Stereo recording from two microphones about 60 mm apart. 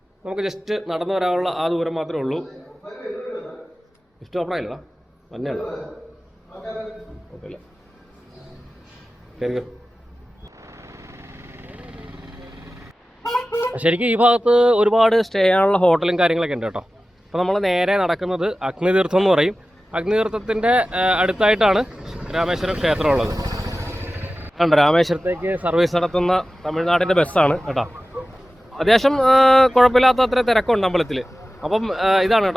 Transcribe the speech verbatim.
നമുക്ക് ജസ്റ്റ് നടന്നു വരാനുള്ള ആ ദൂരം മാത്രമേ ഉള്ളൂ. ലിഫ്റ്റ് ഓപ്പൺ ആയില്ലടാ, മഞ്ഞുള്ള കുഴപ്പമില്ല. കയറിയോ. ശരിക്കും ഈ ഭാഗത്ത് ഒരുപാട് സ്റ്റേ ചെയ്യാനുള്ള ഹോട്ടലും കാര്യങ്ങളൊക്കെ ഉണ്ട് കേട്ടോ. അപ്പോൾ നമ്മൾ നേരെ നടക്കുന്നത് അഗ്നിതീർത്ഥം എന്ന് പറയും. അഗ്നിതീർത്ഥത്തിൻ്റെ അടുത്തായിട്ടാണ് രാമേശ്വരം ക്ഷേത്രമുള്ളത്. കണ്ടോ, രാമേശ്വരത്തേക്ക് സർവീസ് നടത്തുന്ന തമിഴ്നാടിൻ്റെ ബസ്സാണ് കേട്ടോ. അത്യാവശ്യം കുഴപ്പമില്ലാത്ത അത്ര തിരക്കുണ്ട് അമ്പലത്തിൽ. അപ്പം ഇതാണ് കേട്ടോ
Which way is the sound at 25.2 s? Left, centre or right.
Right.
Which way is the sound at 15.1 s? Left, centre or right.
Centre.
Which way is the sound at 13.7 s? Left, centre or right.
Right.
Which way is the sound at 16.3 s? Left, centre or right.
Centre.